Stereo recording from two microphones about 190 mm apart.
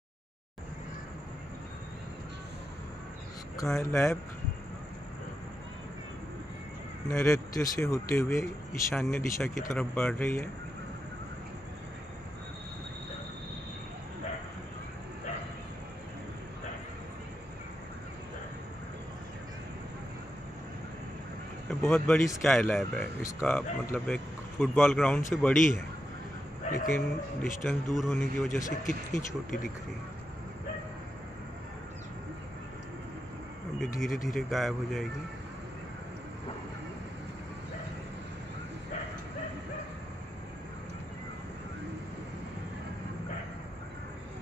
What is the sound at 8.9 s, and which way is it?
Speech, centre (ahead or behind).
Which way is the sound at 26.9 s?
5° left (ahead or behind).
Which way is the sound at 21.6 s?
5° left (ahead or behind).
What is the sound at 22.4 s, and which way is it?
Speech, 5° left (ahead or behind).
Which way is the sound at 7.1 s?
15° left (ahead or behind).